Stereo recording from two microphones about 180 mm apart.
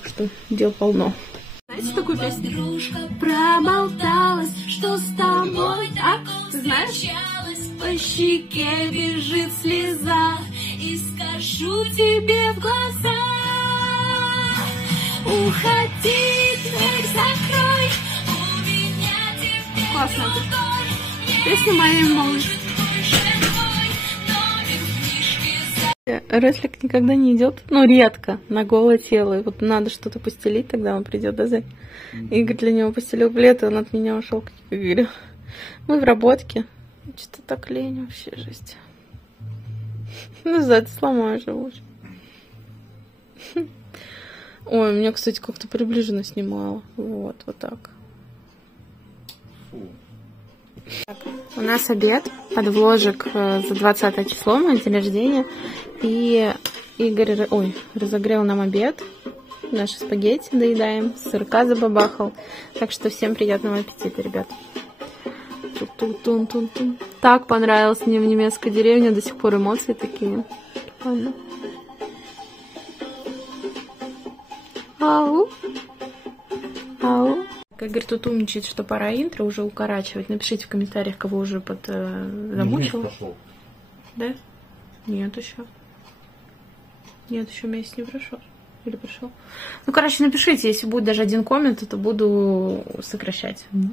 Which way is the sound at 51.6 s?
15° left (ahead or behind).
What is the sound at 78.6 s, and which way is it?
Speech, 10° right (ahead or behind).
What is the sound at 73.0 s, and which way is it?
Music, centre (ahead or behind).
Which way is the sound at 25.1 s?
15° left (ahead or behind).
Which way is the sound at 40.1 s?
Centre (ahead or behind).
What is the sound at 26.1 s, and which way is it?
Speech, centre (ahead or behind).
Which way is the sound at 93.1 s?
15° left (ahead or behind).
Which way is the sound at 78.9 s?
5° left (ahead or behind).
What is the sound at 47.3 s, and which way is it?
Speech, 10° right (ahead or behind).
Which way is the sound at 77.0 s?
10° left (ahead or behind).